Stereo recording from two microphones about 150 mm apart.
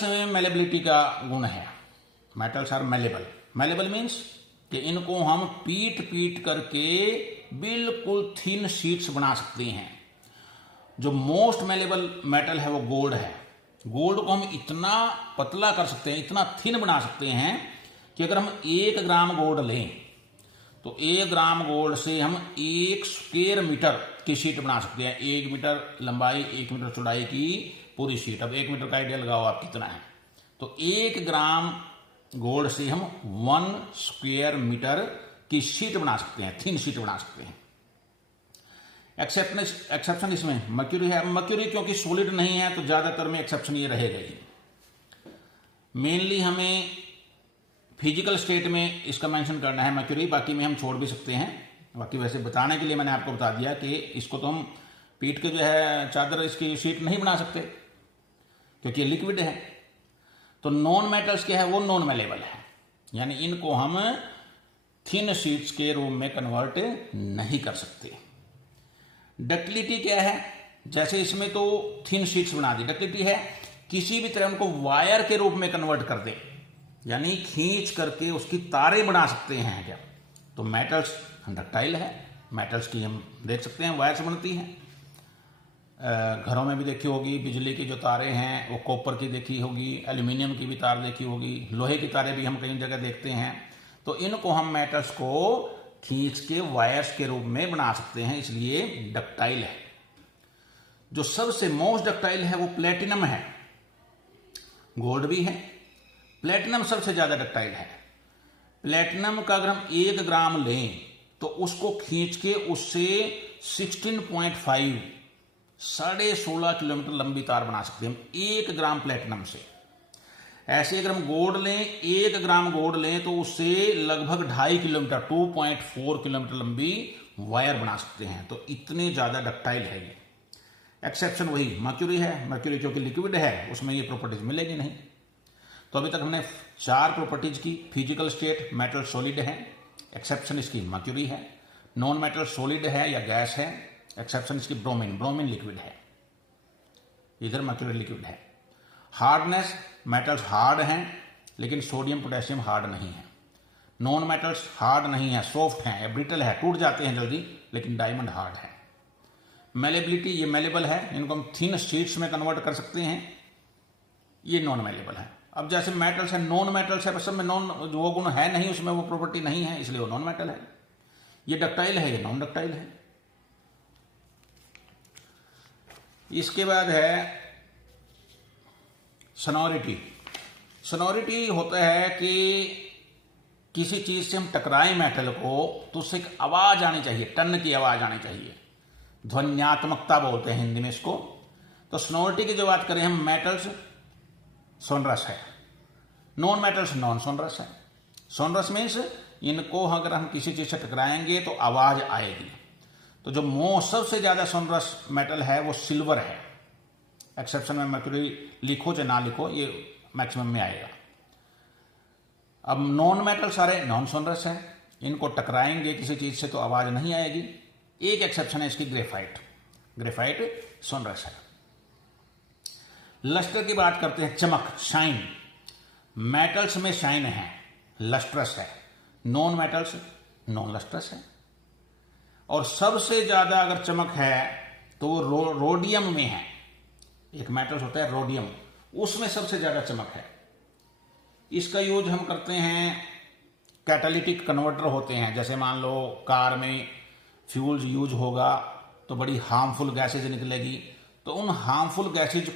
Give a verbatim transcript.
में मेलेबिलिटी का गुण है, metals are malleable. Malleable means कि इनको हम पीट पीट करके बिल्कुल थिन शीट्स बना सकते हैं। जो मोस्ट मेलेबल मेटल है वो गोल्ड है। गोल्ड को हम इतना पतला कर सकते हैं, इतना थिन बना सकते हैं कि अगर हम एक ग्राम गोल्ड लें तो एक ग्राम गोल्ड से हम एक स्क्वायर मीटर की शीट बना सकते हैं। एक मीटर लंबाई, एक मीटर चौड़ाई की पूरी शीट। अब एक मीटर का आइडिया लगाओ आप कितना है। तो एक ग्राम गोल्ड से हम वन स्क्वायर मीटर की शीट बना सकते हैं, थिन शीट बना सकते हैं। एक्सेप्शन इसमें मर्क्यूरी है। मर्क्यूरी क्योंकि सॉलिड नहीं है तो ज्यादातर में एक्सेप्शन ये रहेगा ही। मेनली हमें फिजिकल स्टेट में इसका मेंशन करना है मर्क्यूरी, बाकी में हम छोड़ भी सकते हैं। बाकी वैसे बताने के लिए मैंने आपको बता दिया कि इसको तो हम पीट के जो है चादर इसकी शीट नहीं बना सकते क्योंकि ये लिक्विड है। तो नॉन मेटल्स क्या है, वो नॉन मेलेबल है, यानी इनको हम थिन शीट्स के रूप में कन्वर्ट नहीं कर सकते। डक्टिलिटी क्या है, जैसे इसमें तो थिन शीट्स बना दी। डक्टिलिटी है किसी भी तरह उनको वायर के रूप में कन्वर्ट कर दे, यानी खींच करके उसकी तारें बना सकते हैं क्या। तो मेटल्स डक्टाइल है, मेटल्स की हम देख सकते हैं वायर से बनती हैं। घरों में भी देखी होगी, बिजली की जो तारें हैं वो कॉपर की देखी होगी, एल्यूमिनियम की भी तार देखी होगी, लोहे की तारें भी हम कई जगह देखते हैं। तो इनको हम मेटल्स को खींच के वायर्स के रूप में बना सकते हैं, इसलिए डक्टाइल है। जो सबसे मोस्ट डक्टाइल है वो प्लेटिनम है। गोल्ड भी है, प्लेटिनम सबसे ज्यादा डक्टाइल है। प्लेटिनम का अगर हम एक ग्राम लें तो उसको खींच के उससे सोलह पॉइंट फाइव साढ़े सोलह किलोमीटर लंबी तार बना सकते हैं हम एक ग्राम प्लेटिनम से। ऐसे अगर हम गोल्ड लें, एक ग्राम गोल्ड लें तो उससे लगभग ढाई kilometre two point four kilometre लंबी वायर बना सकते हैं। तो इतने ज्यादा डक्टाइल है ये। एक्सेप्शन वही मर्क्यूरी है। मर्क्यूरी जो कि लिक्विड है उसमें ये प्रॉपर्टीज मिलेगी नहीं। तो अभी तक हमने चार प्रॉपर्टीज की। फिजिकल स्टेट मेटल सॉलिड है, एक्सेप्शन इसकी मर्क्यूरी है। नॉन मेटल सॉलिड है या गैस है, एक्सेप्शन इसकी ब्रोमीन। ब्रोमीन लिक्विड है, इधर मर्क्यूरी लिक्विड है। हार्डनेस मेटल्स हार्ड हैं लेकिन सोडियम पोटेशियम हार्ड नहीं है। नॉन मेटल्स हार्ड नहीं है, सॉफ्ट हैं, ब्रिटल है, टूट जाते हैं जल्दी, लेकिन डायमंड हार्ड है। मेलेबिलिटी ये मेलेबल है, इनको हम थिन शीट्स में कन्वर्ट कर सकते हैं, ये नॉन मेलेबल है। अब जैसे मेटल्स है, नॉन मेटल्स है, सब में नॉन वो गुण है नहीं, उसमें वो प्रॉपर्टी नहीं है, इसलिए वो नॉन मेटल है। ये डक्टाइल है, ये नॉन डक्टाइल है। इसके बाद है सोनोरिटी। सोनोरिटी होता है कि किसी चीज से हम टकराएं मेटल को तो उससे एक आवाज आनी चाहिए, टन की आवाज आनी चाहिए। ध्वन्यात्मकता बोलते हैं हिंदी में इसको। तो सोनोरिटी की जो बात करें हम, मेटल्स सोनरस है, नॉन मेटल्स नॉन सोनरस है। सोनरस मीन्स इनको अगर हम किसी चीज से टकराएंगे तो आवाज आएगी। तो जो मोस्ट सबसे ज्यादा सोनरस मेटल है वो सिल्वर है। एक्सेप्शन में मर्क्यूरी लिखो चाहे ना लिखो, ये मैक्सिमम में आएगा। अब नॉन मेटल सारे नॉन सोनरस है, इनको टकराएंगे किसी चीज से तो आवाज नहीं आएगी। एक एक्सेप्शन है इसकी, ग्रेफाइट। ग्रेफाइट सोनरस है। लस्टर की बात करते हैं, चमक, शाइन। मेटल्स में शाइन है, लस्ट्रस है। नॉन मेटल्स नॉन लस्ट्रस है। और सबसे ज्यादा अगर चमक है तो वो रो, रोडियम में है। एक मेटल्स होता है रोडियम, उसमें सबसे ज्यादा चमक है। इसका यूज हम करते हैं, कैटालिटिक कन्वर्टर होते हैं। जैसे मान लो कार में फ्यूल्स यूज होगा तो बड़ी हार्मफुल गैसेज निकलेगी, तो उन हार्मफुल गैसेज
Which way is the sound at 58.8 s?
35° left (ahead or behind).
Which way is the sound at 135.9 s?
30° left (ahead or behind).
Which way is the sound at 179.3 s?
35° left (ahead or behind).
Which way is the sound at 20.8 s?
35° left (ahead or behind).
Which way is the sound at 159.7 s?
30° left (ahead or behind).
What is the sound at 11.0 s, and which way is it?
A man's voice, 35° left (ahead or behind).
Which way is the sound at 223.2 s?
35° left (ahead or behind).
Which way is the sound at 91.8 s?
30° left (ahead or behind).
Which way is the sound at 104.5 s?
25° left (ahead or behind).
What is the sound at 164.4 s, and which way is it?
A man's voice, 30° left (ahead or behind).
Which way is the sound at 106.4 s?
30° left (ahead or behind).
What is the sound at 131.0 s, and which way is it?
Speech, 25° left (ahead or behind).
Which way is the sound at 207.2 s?
30° left (ahead or behind).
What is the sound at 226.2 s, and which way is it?
A man's voice, 30° left (ahead or behind).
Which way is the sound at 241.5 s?
35° left (ahead or behind).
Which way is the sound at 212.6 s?
30° left (ahead or behind).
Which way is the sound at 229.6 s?
30° left (ahead or behind).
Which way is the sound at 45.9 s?
35° left (ahead or behind).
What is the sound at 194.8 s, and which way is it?
Speech, 25° left (ahead or behind).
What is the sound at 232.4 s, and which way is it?
A man's voice, 30° left (ahead or behind).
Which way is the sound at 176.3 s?
25° left (ahead or behind).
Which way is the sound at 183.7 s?
30° left (ahead or behind).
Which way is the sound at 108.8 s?
25° left (ahead or behind).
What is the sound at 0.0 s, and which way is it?
A man's voice, 35° left (ahead or behind).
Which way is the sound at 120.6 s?
25° left (ahead or behind).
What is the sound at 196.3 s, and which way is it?
A man's voice, 30° left (ahead or behind).